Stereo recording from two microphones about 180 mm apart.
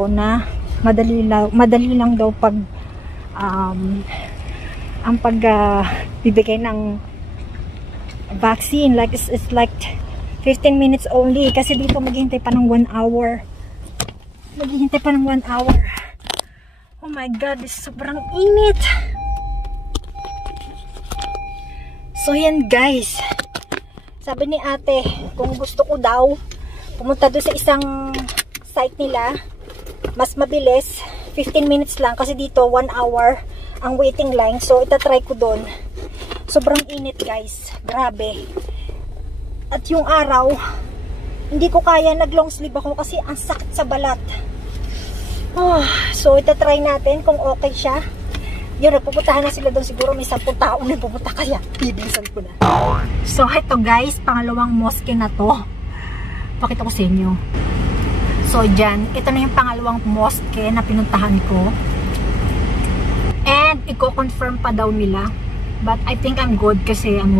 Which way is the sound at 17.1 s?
Centre (ahead or behind).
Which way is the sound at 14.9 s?
5° right (ahead or behind).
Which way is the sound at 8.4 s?
10° right (ahead or behind).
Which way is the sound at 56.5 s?
10° right (ahead or behind).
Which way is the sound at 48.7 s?
10° right (ahead or behind).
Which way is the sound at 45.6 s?
5° right (ahead or behind).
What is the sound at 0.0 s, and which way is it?
Speech, 10° right (ahead or behind).